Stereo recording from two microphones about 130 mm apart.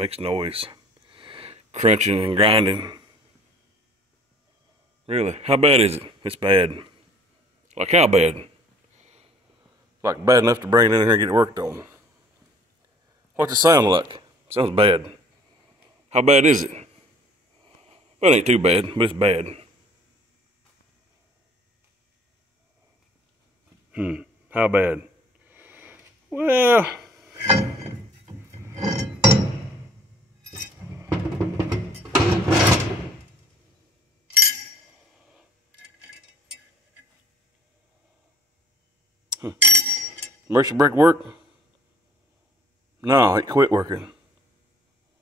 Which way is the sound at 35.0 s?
Centre (ahead or behind).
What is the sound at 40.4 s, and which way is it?
Speech, 30° right (ahead or behind).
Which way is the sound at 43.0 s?
30° right (ahead or behind).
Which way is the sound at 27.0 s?
5° right (ahead or behind).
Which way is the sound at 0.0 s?
45° right (ahead or behind).